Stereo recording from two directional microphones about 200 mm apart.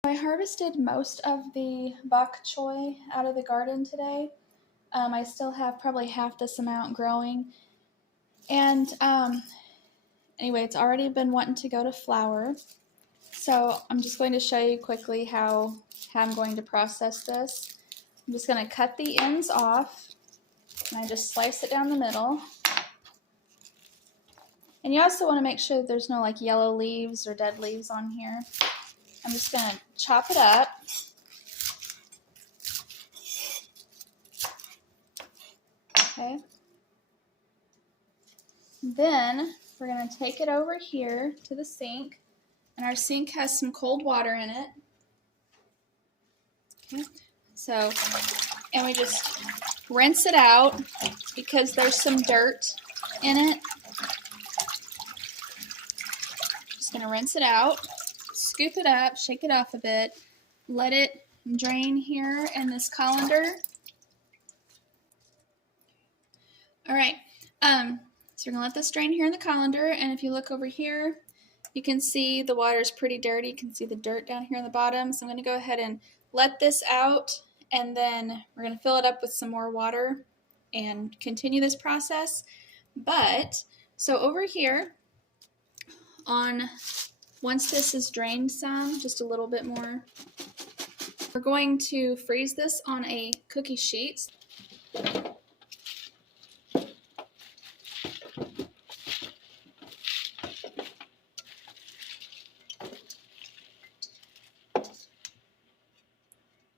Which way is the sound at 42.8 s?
55° right (ahead or behind).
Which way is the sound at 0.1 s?
50° left (ahead or behind).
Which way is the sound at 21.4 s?
25° left (ahead or behind).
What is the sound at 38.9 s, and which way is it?
Speech, 20° left (ahead or behind).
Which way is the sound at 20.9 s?
25° left (ahead or behind).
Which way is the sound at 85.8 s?
45° right (ahead or behind).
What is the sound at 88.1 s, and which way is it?
Speech, 40° right (ahead or behind).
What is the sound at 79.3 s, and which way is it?
Speech, 30° right (ahead or behind).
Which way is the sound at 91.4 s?
40° right (ahead or behind).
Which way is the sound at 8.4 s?
40° left (ahead or behind).